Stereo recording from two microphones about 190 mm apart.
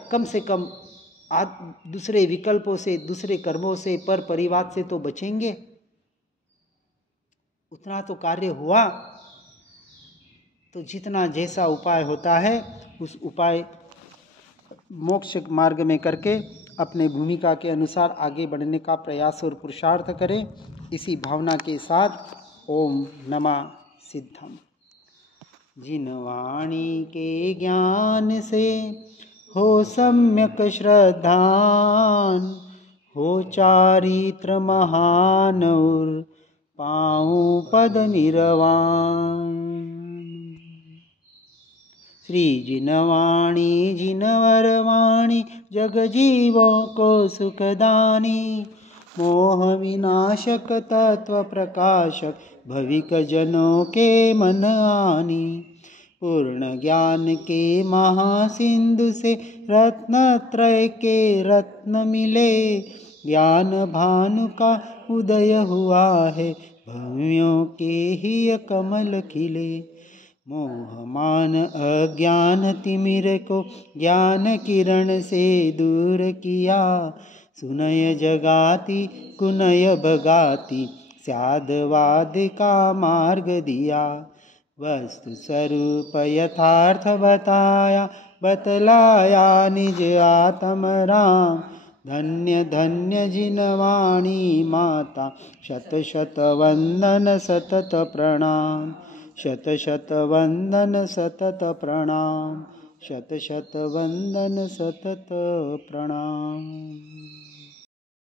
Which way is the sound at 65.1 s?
40° left (ahead or behind).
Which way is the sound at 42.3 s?
35° left (ahead or behind).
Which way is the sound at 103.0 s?
45° left (ahead or behind).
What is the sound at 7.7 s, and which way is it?
A woman's voice, 40° left (ahead or behind).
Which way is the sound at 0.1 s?
40° left (ahead or behind).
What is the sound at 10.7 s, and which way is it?
A woman's voice, 40° left (ahead or behind).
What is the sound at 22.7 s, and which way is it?
Mantra, 25° left (ahead or behind).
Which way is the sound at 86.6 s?
40° left (ahead or behind).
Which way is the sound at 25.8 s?
35° left (ahead or behind).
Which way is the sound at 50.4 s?
45° left (ahead or behind).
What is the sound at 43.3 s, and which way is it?
Mantra, 40° left (ahead or behind).